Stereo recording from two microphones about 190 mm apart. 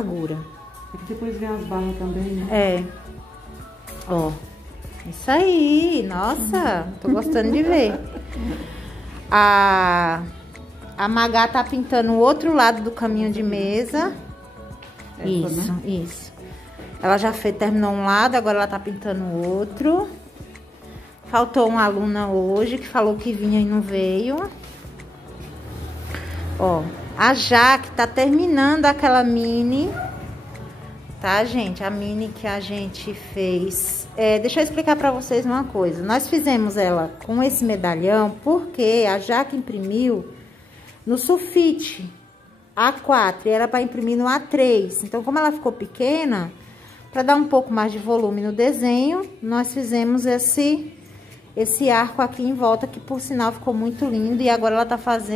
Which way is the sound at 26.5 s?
10° left (ahead or behind).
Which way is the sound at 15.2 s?
5° left (ahead or behind).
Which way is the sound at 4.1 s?
10° left (ahead or behind).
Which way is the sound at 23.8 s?
5° left (ahead or behind).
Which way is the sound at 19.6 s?
20° left (ahead or behind).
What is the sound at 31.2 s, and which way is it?
A woman's voice, centre (ahead or behind).